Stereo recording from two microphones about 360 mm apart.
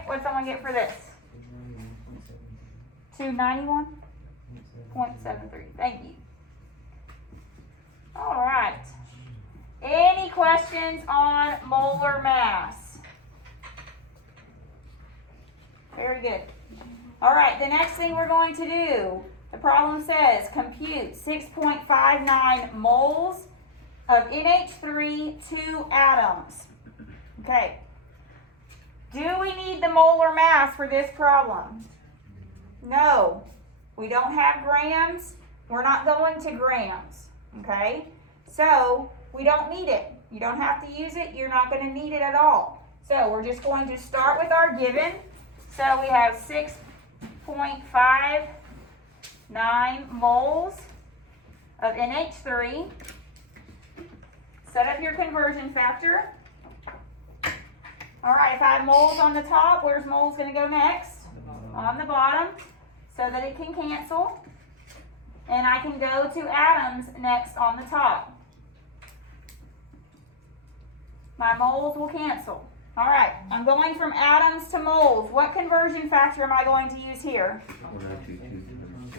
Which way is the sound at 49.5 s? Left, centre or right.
Centre.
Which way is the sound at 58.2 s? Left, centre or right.
Centre.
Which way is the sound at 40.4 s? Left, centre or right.
Centre.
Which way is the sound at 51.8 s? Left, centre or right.
Centre.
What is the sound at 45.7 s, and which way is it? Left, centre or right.
A woman's voice, centre.